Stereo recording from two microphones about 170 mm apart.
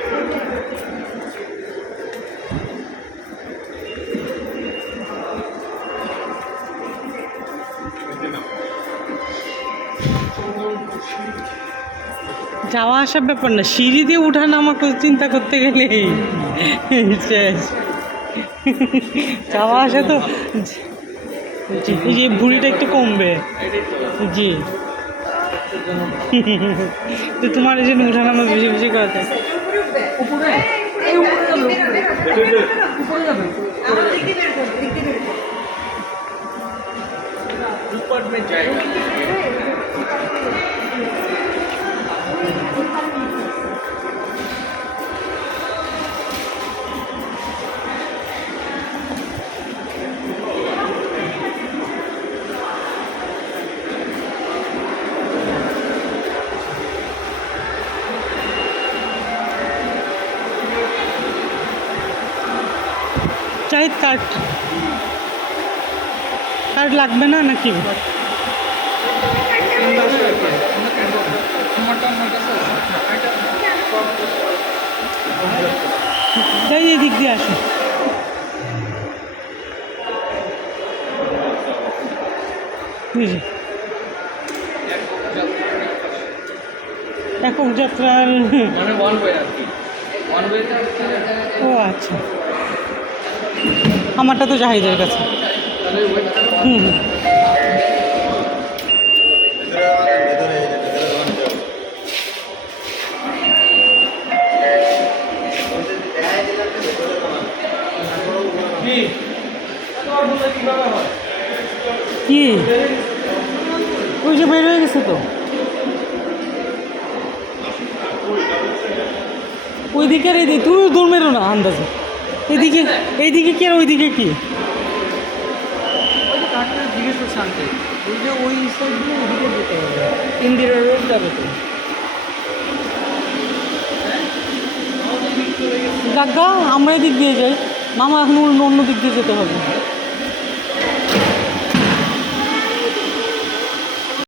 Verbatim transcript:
যাওয়া আসার ব্যাপার না, সিঁড়ি দিয়ে উঠা নামা চিন্তা করতে গেলে শেষ। যাওয়া আসা তো জি ভুঁড়িটা একটু কমবে জি। তো তোমার এই জন্য উঠা নামা বেশি বেশি করা যায়। চাহিদ কার্ড কার্ড লাগবে না নাকি? যাই এদিক দিয়ে আসো। একক যাত্রার ও আচ্ছা, আমারটা তো জাহিদের কাছে। হুম কি ওই যে বের হয়ে গেছে তো, ওইদিকে আর এইদিকে তুমি দৌড় মেরো না আন্দাজে। এইদিকে এইদিকে কি আর ওইদিকে কি? জিজ্ঞেস করছে আনতে ওই যে ওই সাইড দিয়ে ওইদিকে যেতে হবে, ইন্দিরা রোড যাবে তো। গাগা আমরা এদিক দিয়ে যাই, মামা এখন অন্য দিক দিয়ে যেতে হবে।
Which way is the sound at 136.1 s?
25° left (ahead or behind).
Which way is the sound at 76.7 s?
40° right (ahead or behind).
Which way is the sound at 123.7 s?
15° left (ahead or behind).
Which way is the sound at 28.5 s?
35° right (ahead or behind).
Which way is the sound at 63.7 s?
35° right (ahead or behind).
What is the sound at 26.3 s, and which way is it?
A man's voice, 45° right (ahead or behind).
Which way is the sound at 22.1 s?
40° right (ahead or behind).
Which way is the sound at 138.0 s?
20° left (ahead or behind).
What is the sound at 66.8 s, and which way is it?
Speech, 40° right (ahead or behind).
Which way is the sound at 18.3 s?
10° right (ahead or behind).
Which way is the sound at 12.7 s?
35° right (ahead or behind).